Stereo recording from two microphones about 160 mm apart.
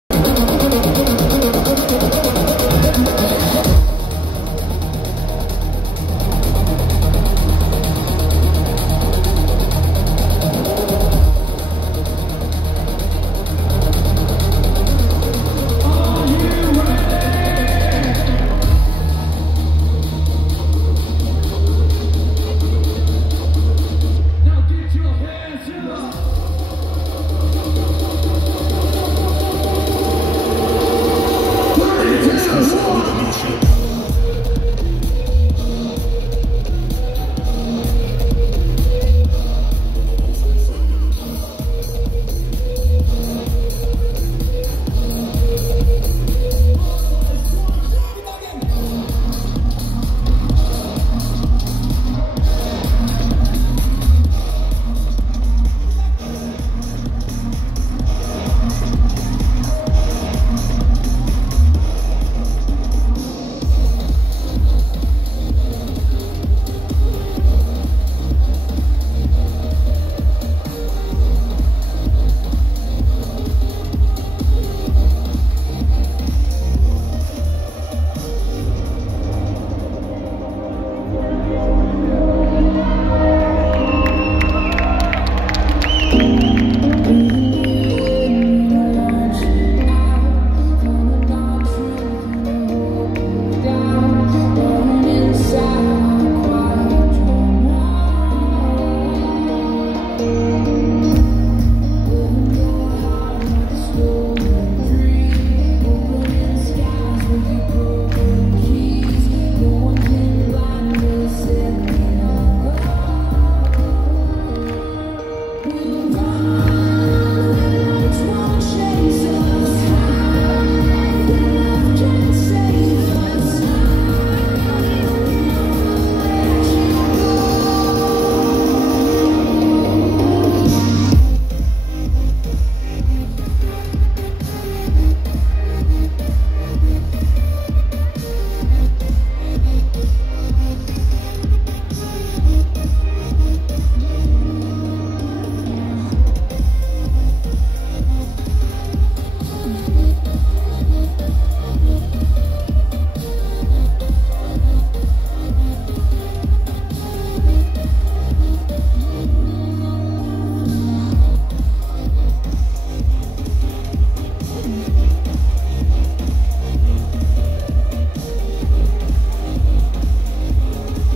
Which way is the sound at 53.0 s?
10° right (ahead or behind).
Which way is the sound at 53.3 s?
10° left (ahead or behind).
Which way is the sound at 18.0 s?
30° right (ahead or behind).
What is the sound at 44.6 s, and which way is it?
Music, 10° left (ahead or behind).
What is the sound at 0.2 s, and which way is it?
Music, 30° right (ahead or behind).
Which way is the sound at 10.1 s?
30° right (ahead or behind).